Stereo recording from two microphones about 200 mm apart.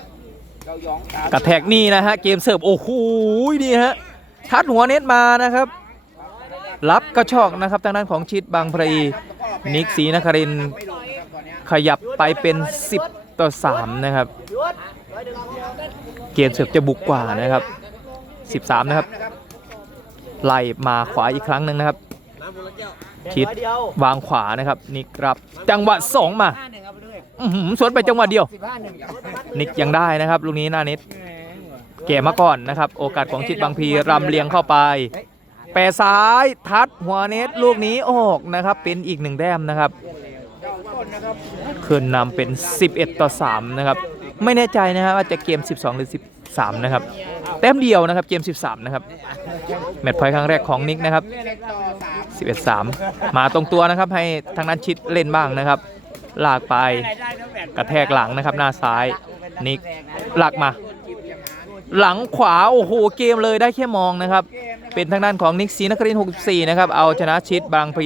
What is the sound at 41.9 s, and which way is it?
Speech, 5° right (ahead or behind).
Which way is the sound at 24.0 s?
10° right (ahead or behind).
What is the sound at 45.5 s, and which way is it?
Speech, 10° right (ahead or behind).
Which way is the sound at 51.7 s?
50° left (ahead or behind).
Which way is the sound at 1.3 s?
5° right (ahead or behind).